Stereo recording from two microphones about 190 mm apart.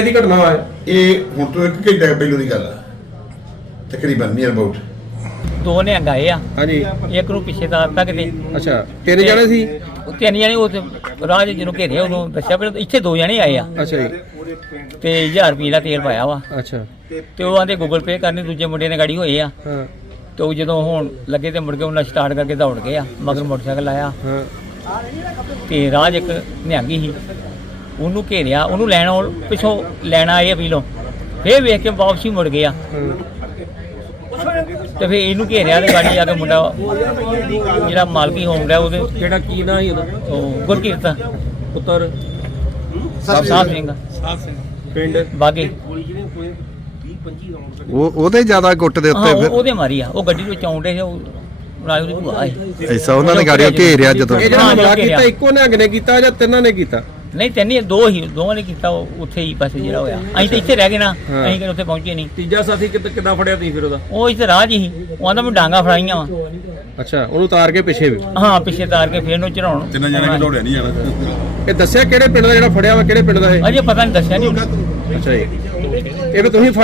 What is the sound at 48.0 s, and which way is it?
Speech, centre (ahead or behind).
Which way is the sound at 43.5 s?
5° left (ahead or behind).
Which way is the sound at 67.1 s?
65° right (ahead or behind).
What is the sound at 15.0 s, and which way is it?
A man's voice, 5° left (ahead or behind).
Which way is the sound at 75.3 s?
65° right (ahead or behind).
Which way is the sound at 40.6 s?
5° left (ahead or behind).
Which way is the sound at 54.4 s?
65° right (ahead or behind).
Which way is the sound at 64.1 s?
10° left (ahead or behind).